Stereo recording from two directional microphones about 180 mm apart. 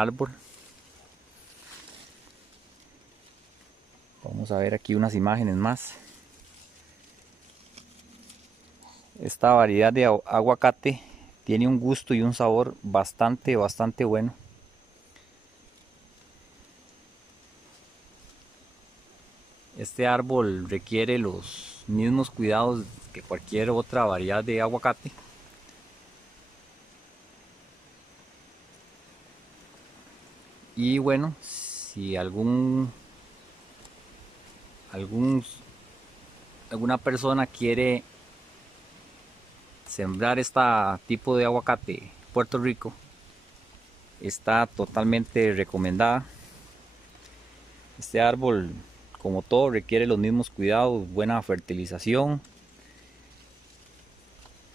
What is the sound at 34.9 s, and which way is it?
Speech, centre (ahead or behind).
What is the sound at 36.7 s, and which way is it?
Speech, 5° right (ahead or behind).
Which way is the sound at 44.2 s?
5° right (ahead or behind).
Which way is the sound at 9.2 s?
10° right (ahead or behind).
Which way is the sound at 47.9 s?
Centre (ahead or behind).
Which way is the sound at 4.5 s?
20° right (ahead or behind).